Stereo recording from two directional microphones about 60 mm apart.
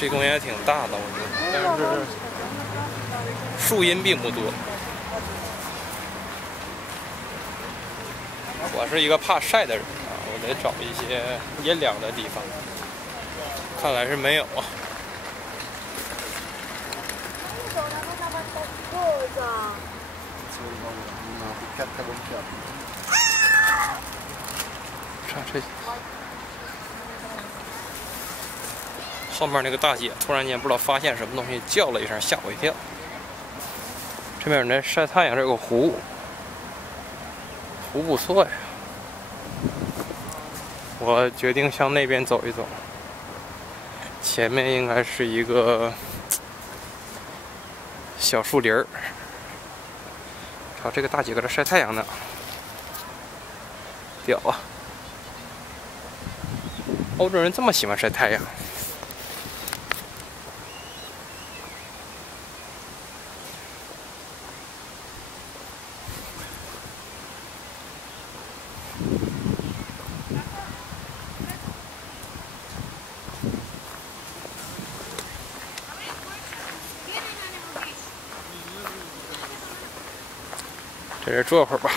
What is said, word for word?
这公园也挺大的，我觉得，但是树荫并不多。我是一个怕晒的人啊，我得找一些阴凉的地方。看来是没有啊。看这。 后面那个大姐突然间不知道发现什么东西，叫了一声，吓我一跳。这边有人晒太阳，这有个湖，湖不错呀。我决定向那边走一走。前面应该是一个小树林儿。瞧，这个大姐搁这晒太阳呢，屌啊！欧洲人这么喜欢晒太阳。 这这坐会儿吧。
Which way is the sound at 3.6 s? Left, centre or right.
Centre.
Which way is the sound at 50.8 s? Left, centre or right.
Centre.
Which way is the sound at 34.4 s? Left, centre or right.
Right.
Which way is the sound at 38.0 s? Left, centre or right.
Right.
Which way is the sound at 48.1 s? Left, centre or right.
Centre.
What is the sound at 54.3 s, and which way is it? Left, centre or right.
Speech, centre.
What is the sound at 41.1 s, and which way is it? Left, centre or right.
Speech, centre.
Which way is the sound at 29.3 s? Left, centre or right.
Centre.